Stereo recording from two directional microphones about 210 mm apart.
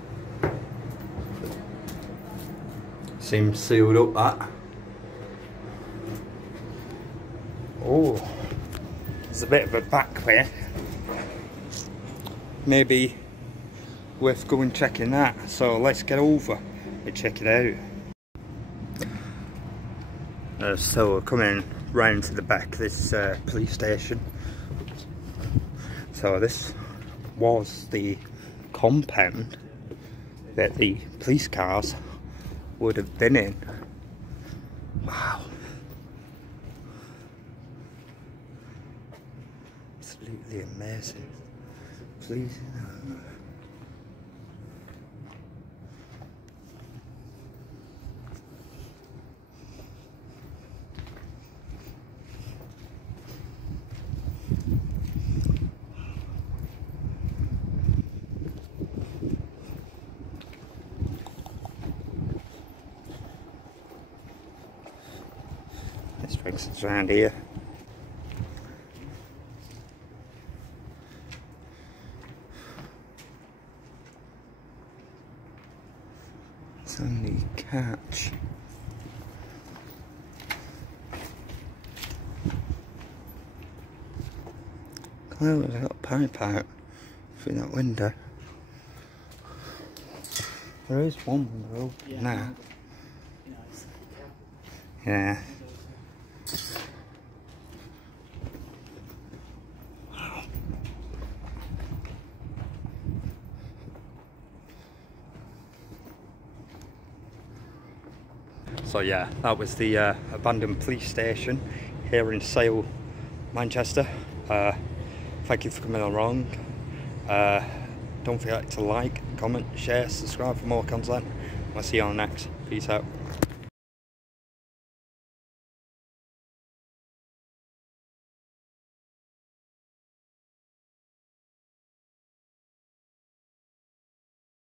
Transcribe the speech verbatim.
Seems sealed up, that. Oh, there's a bit of a back there. Maybe worth going checking that. So let's get over and check it out. Uh, so we're coming round to the back of this uh, police station. So this was the compound that the police cars would have been in. Wow. Absolutely amazing. Please. Let's fix this around here. It's only catch. Clearly there's got a pipe out through that window. There is one window open yeah. now. Yeah. Wow. So yeah, that was the uh, abandoned police station here in Sale, Manchester. Uh, thank you for coming along. Uh, don't forget to like, comment, share, subscribe for more content. I'll see you on the next. Peace out.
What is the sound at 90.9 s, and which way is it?
Speech, 15° left (ahead or behind).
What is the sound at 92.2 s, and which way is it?
Speech, centre (ahead or behind).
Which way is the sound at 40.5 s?
20° left (ahead or behind).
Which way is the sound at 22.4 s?
10° left (ahead or behind).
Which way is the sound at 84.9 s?
10° left (ahead or behind).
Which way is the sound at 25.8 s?
15° left (ahead or behind).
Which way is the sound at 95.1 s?
5° left (ahead or behind).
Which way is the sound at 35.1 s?
20° left (ahead or behind).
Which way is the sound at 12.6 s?
30° left (ahead or behind).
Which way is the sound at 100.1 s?
30° left (ahead or behind).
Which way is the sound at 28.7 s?
25° left (ahead or behind).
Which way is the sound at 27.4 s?
15° left (ahead or behind).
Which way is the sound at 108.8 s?
5° left (ahead or behind).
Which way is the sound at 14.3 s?
15° left (ahead or behind).